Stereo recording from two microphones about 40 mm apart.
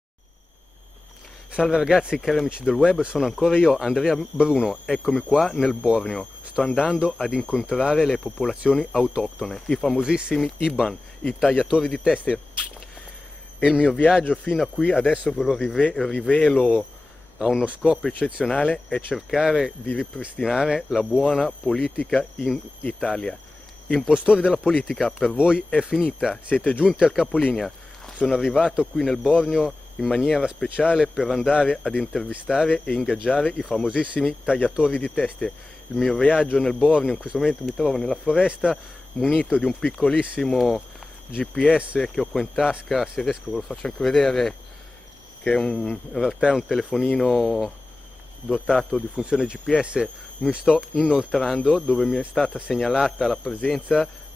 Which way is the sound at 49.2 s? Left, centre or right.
Right.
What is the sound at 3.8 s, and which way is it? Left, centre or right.
Speech, centre.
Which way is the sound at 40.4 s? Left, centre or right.
Centre.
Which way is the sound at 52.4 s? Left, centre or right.
Centre.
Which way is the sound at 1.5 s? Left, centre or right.
Right.